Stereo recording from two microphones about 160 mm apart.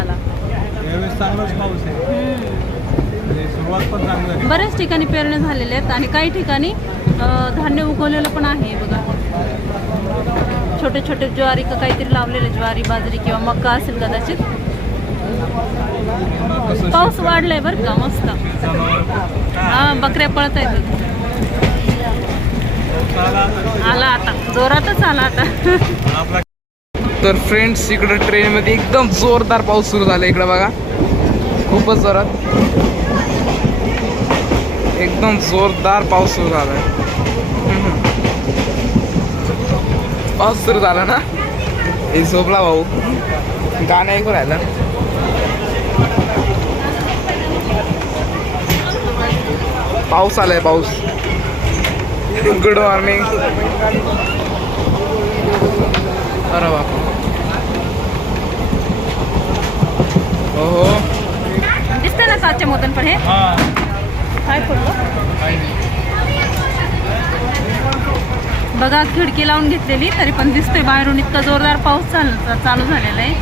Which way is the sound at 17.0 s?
5° right (ahead or behind).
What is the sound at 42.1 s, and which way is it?
Speech, 45° left (ahead or behind).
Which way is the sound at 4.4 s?
5° left (ahead or behind).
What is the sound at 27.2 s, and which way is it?
Speech, 5° left (ahead or behind).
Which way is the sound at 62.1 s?
15° left (ahead or behind).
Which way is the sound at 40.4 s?
30° left (ahead or behind).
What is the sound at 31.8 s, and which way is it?
Speech, 25° right (ahead or behind).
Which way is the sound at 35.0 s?
5° right (ahead or behind).